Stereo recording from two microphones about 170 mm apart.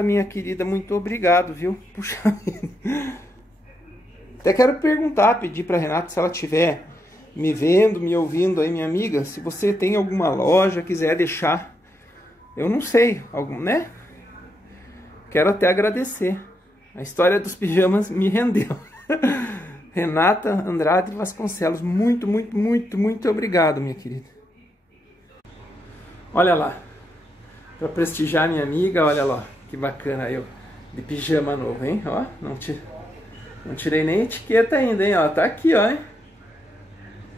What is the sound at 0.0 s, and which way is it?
Speech, 15° left (ahead or behind).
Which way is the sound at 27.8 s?
10° left (ahead or behind).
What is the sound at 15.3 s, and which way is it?
Speech, 15° left (ahead or behind).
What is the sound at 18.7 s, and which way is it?
Speech, 15° left (ahead or behind).